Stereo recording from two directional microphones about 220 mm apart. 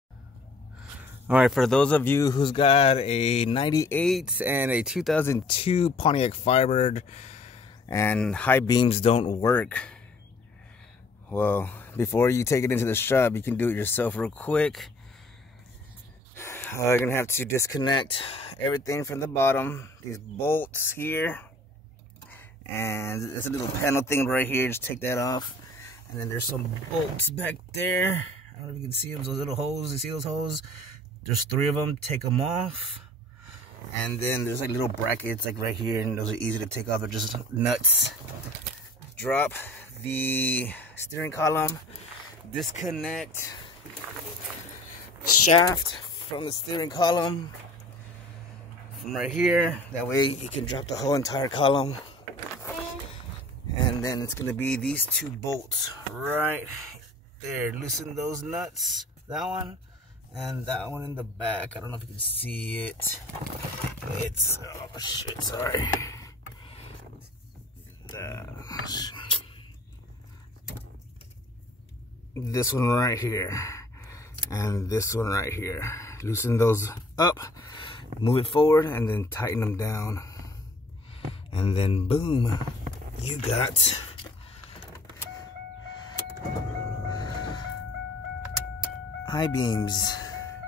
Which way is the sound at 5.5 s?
25° left (ahead or behind).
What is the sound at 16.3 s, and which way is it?
Speech, 10° left (ahead or behind).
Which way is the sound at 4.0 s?
Centre (ahead or behind).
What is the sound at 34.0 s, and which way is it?
Speech, 10° left (ahead or behind).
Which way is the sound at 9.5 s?
10° left (ahead or behind).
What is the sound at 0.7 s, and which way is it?
Speech, 5° right (ahead or behind).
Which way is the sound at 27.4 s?
10° left (ahead or behind).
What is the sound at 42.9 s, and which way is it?
Speech, 5° left (ahead or behind).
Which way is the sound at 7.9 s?
10° left (ahead or behind).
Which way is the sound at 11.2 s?
10° left (ahead or behind).